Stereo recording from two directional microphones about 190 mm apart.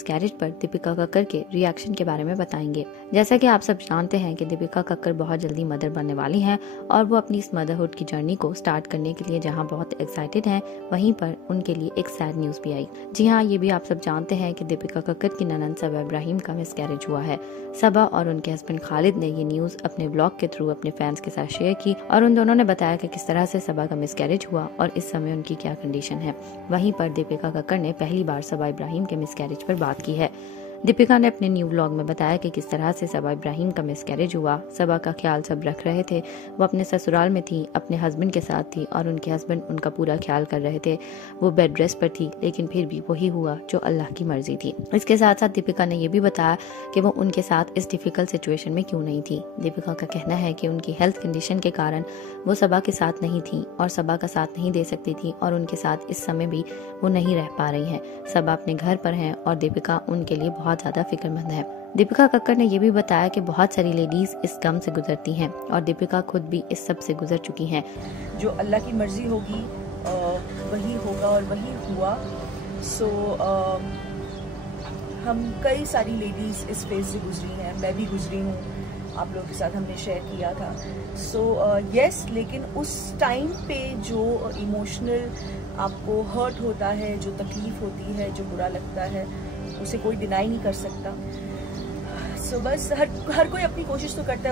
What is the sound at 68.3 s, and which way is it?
Speech, 5° right (ahead or behind).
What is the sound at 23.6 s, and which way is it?
A woman's voice, 40° left (ahead or behind).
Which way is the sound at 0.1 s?
40° left (ahead or behind).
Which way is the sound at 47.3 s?
40° left (ahead or behind).